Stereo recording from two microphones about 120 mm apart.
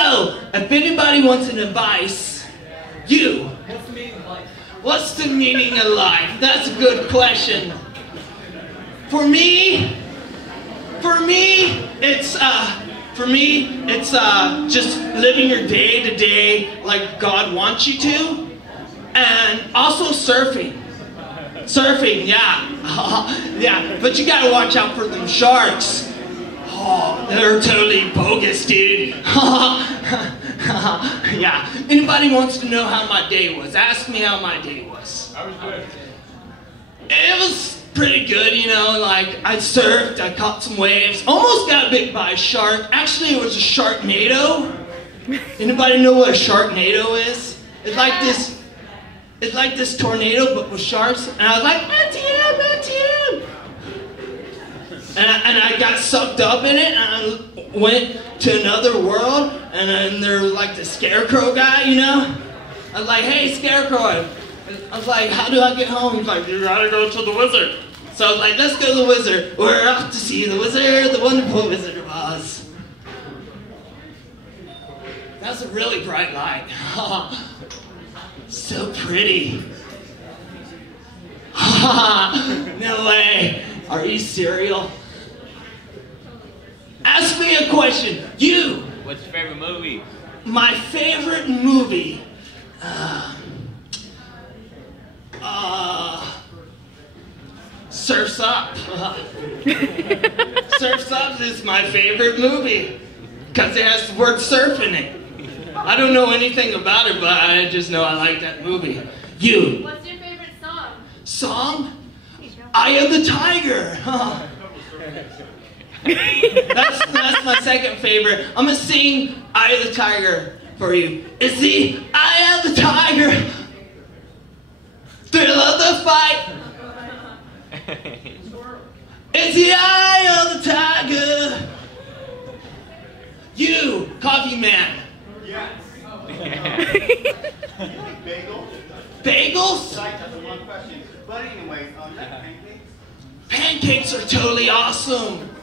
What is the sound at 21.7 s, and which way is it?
A man's voice, 45° left (ahead or behind).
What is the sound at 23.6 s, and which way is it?
A man's voice, 45° left (ahead or behind).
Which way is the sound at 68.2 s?
45° left (ahead or behind).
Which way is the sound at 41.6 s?
40° left (ahead or behind).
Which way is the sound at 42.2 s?
40° left (ahead or behind).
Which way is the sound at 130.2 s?
45° left (ahead or behind).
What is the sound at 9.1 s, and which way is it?
A man's voice, 45° left (ahead or behind).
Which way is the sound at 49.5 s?
45° left (ahead or behind).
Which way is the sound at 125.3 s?
50° left (ahead or behind).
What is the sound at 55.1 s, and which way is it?
A man's voice, 45° left (ahead or behind).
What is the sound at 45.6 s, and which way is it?
Speech, 45° left (ahead or behind).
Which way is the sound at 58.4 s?
45° left (ahead or behind).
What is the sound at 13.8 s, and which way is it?
A man's voice, 45° left (ahead or behind).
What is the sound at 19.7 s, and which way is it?
A man's voice, 45° left (ahead or behind).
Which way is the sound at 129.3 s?
45° left (ahead or behind).